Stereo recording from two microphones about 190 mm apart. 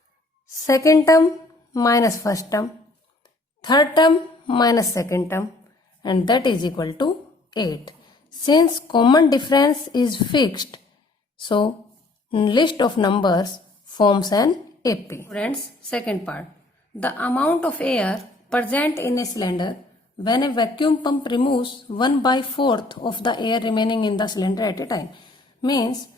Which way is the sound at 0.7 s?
15° left (ahead or behind).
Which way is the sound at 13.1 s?
25° left (ahead or behind).